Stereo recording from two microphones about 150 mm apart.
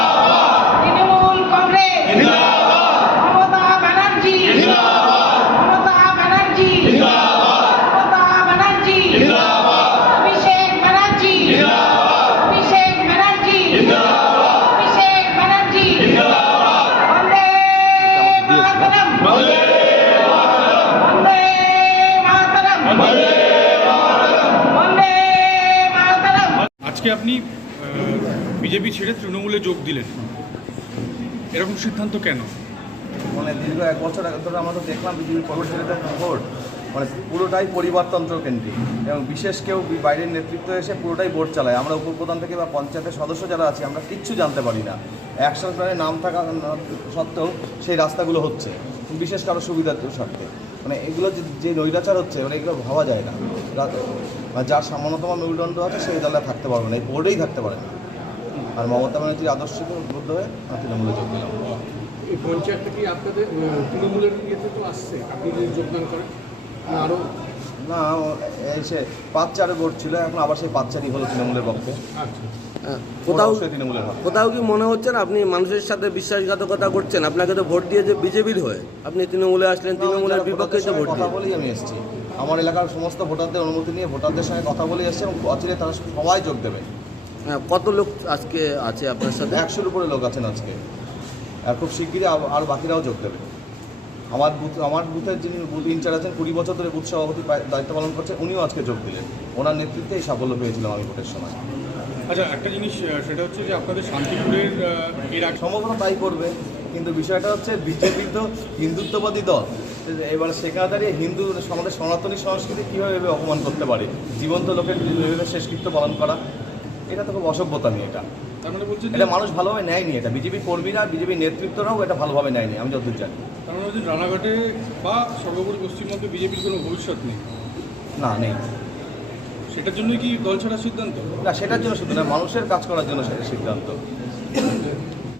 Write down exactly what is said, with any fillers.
তৃণমূল কংগ্রেস মমতা ব্যানার্জি মমতা ব্যানার্জি মমতা ব্যানার্জি অভিষেক ব্যানার্জি অভিষেক ব্যানার্জি অভিষেক ব্যানার্জি বন্দে মাতরম বন্দে মাতরম বন্দে মাতরম। আজকে আপনি বিজেপি ছেড়ে তৃণমূলে যোগ দিলেন, এরকম সিদ্ধান্ত কেন? মানে দীর্ঘ এক বছর আগে ধরে আমরা তো দেখলাম বিজেপির কর্মসূচিতে ভোট মানে পুরোটাই পরিবারতন্ত্র কেন্দ্রিক এবং বিশেষ কেউ বাইরের নেতৃত্ব এসে পুরোটাই ভোট চালায়। আমরা উপপ্রধান থেকে বা পঞ্চায়েতের সদস্য যারা আছি আমরা কিচ্ছু জানতে পারি না। অ্যাকশন প্ল্যানে নাম থাকা সত্ত্বেও সেই রাস্তাগুলো হচ্ছে বিশেষ কারো সুবিধার স্বার্থে। মানে এগুলো যে নৈরাচার হচ্ছে মানে এগুলো ভাবা যায় না। যার সামান্যতম মেরুদণ্ড আছে সেই দলে থাকতে পারবে না, এই বোর্ডেই থাকতে পারে না। আর মমতা ব্যানার্জির আদর্শকে উদ্বুদ্ধ হয়ে তৃণমূলে যোগ দিলাম। এই পঞ্চায়েতটা কি আপনাদের তৃণমূলের ইয়েতে তো আসছে, আপনি যদি যোগদান করেন আরও না এসে পাঁচ চারে ভোট ছিল, এখন আবার সেই পাঁচ চারই হলো তৃণমূলের পক্ষে। কোথাও তৃণমূলের কোথাও কি মনে হচ্ছে না আপনি মানুষের সাথে বিশ্বাসঘাতকতা করছেন? আপনাকে তো ভোট দিয়েছে বিজেপির হয়ে, আপনি তৃণমূলে আসলেন, তৃণমূলের বিপক্ষে তো ভোট কথা বলেই আমি এসেছি। আমার এলাকার সমস্ত ভোটারদের অনুমতি নিয়ে ভোটারদের সঙ্গে কথা বলে এসেছে এবং অচিরে তারা সবাই যোগ দেবে। হ্যাঁ, কত লোক আজকে আছে আপনার সাথে? একশোর উপরে লোক আছেন আজকে, আর খুব শিগগিরই আর বাকিরাও যোগ দেবে। আমার বুথ আমার বুথের যিনি বুথ ইনচার্জ আছেন কুড়ি বছর ধরে বুথ সভাপতি দায়িত্ব পালন করছে, উনিও আজকে যোগ দিলেন। ওনার নেতৃত্বে এই সাফল্য পেয়েছিলাম আমি ভোটের সময়। আচ্ছা, একটা জিনিস সেটা হচ্ছে যে আপনাদের শান্তিপুরের এর সম্ভাবনা তাই করবে, কিন্তু বিষয়টা হচ্ছে বিজেপি তো হিন্দুত্ববাদী দল, এবার সেখানে দাঁড়িয়ে হিন্দু আমাদের সনাতনী সংস্কৃতি কীভাবে অপমান করতে পারে, জীবন্ত লোকের শেষকৃত্য পালন করা, এটা তো খুব অসভ্যতা নিয়ে। এটা তার মানে বলছে এটা মানুষ ভালোভাবে নেয়নি, এটা বিজেপি কর্মীরা বিজেপি নেতৃত্বরাও এটা ভালোভাবে নেয়নি আমি যতদূর জানি। তার মানে হচ্ছে রানাঘাটে বা সর্বোপরি পশ্চিমবঙ্গে বিজেপির কোনো ভবিষ্যৎ নেই? না, নেই। সেটার জন্যই কি দল ছাড়ার সিদ্ধান্ত? না, সেটার জন্য শুধু না, মানুষের কাজ করার জন্য সেটা সিদ্ধান্ত।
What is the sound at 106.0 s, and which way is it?
A man's voice, 20° left (ahead or behind).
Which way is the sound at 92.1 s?
25° left (ahead or behind).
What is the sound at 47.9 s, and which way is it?
A man's voice, 20° left (ahead or behind).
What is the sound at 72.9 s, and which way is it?
A man's voice, 20° left (ahead or behind).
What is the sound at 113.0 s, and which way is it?
A man's voice, 15° left (ahead or behind).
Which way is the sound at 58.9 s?
25° left (ahead or behind).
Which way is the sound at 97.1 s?
30° left (ahead or behind).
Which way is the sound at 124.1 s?
45° right (ahead or behind).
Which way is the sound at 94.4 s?
20° left (ahead or behind).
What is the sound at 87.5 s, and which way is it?
A man's voice, 20° left (ahead or behind).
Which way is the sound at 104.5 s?
45° right (ahead or behind).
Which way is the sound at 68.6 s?
20° left (ahead or behind).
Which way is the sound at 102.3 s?
50° right (ahead or behind).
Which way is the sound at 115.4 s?
15° left (ahead or behind).